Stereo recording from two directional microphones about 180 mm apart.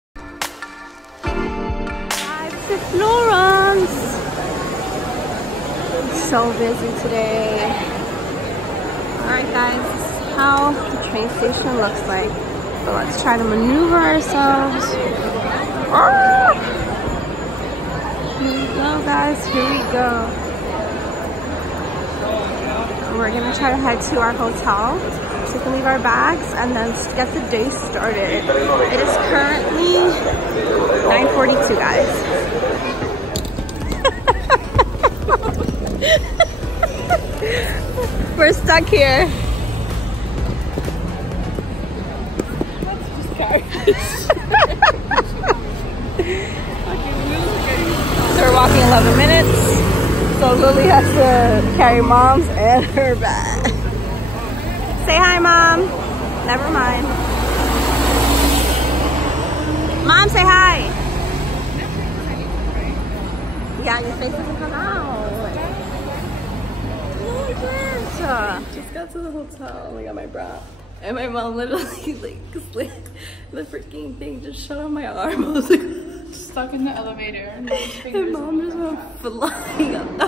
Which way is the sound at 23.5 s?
15° right (ahead or behind).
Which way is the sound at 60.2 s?
15° right (ahead or behind).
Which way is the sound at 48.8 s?
10° right (ahead or behind).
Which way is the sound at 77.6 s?
5° left (ahead or behind).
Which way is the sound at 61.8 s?
55° right (ahead or behind).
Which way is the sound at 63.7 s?
15° right (ahead or behind).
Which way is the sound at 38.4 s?
15° right (ahead or behind).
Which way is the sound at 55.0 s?
10° right (ahead or behind).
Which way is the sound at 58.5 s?
45° right (ahead or behind).